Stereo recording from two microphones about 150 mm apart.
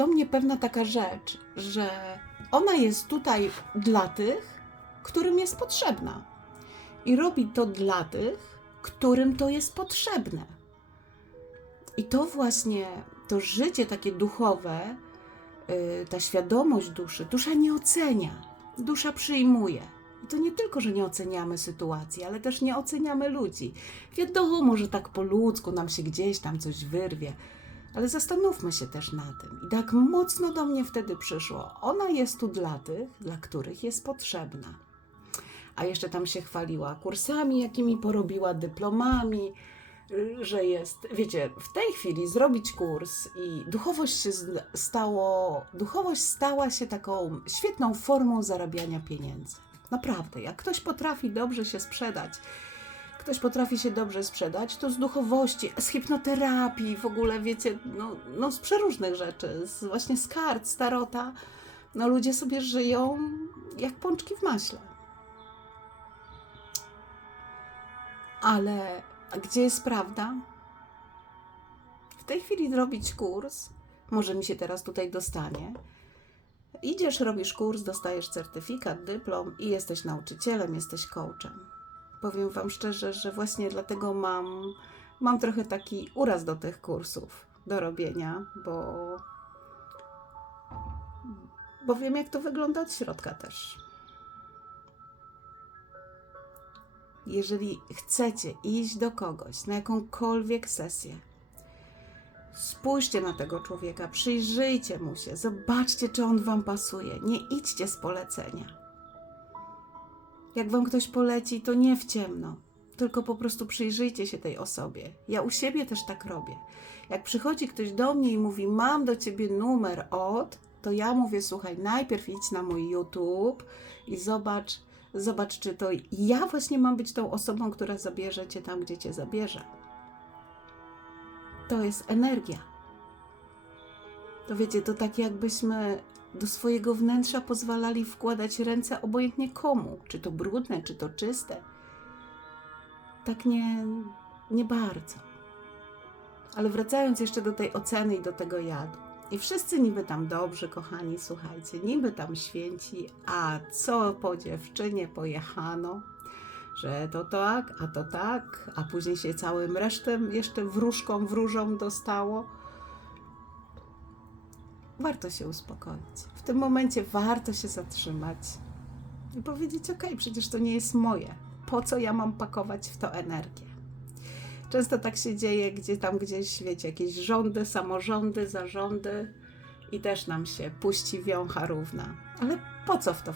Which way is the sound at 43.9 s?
25° left (ahead or behind).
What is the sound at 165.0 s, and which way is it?
Speech, 20° left (ahead or behind).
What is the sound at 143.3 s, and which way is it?
A woman's voice, 15° left (ahead or behind).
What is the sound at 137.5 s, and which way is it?
A woman's voice, 20° left (ahead or behind).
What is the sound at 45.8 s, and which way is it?
Speech, 20° left (ahead or behind).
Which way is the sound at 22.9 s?
20° left (ahead or behind).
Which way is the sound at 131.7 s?
20° left (ahead or behind).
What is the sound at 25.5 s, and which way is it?
A woman's voice, 25° left (ahead or behind).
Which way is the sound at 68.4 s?
20° left (ahead or behind).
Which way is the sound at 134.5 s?
20° left (ahead or behind).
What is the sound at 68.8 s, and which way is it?
Speech, 20° left (ahead or behind).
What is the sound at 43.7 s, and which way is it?
A woman's voice, 10° left (ahead or behind).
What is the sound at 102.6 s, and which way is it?
Speech, 15° left (ahead or behind).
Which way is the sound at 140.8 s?
20° left (ahead or behind).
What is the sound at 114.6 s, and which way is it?
Speech, 20° left (ahead or behind).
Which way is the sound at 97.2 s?
20° left (ahead or behind).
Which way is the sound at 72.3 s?
15° left (ahead or behind).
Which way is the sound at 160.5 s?
25° left (ahead or behind).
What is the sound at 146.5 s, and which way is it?
A woman's voice, 15° left (ahead or behind).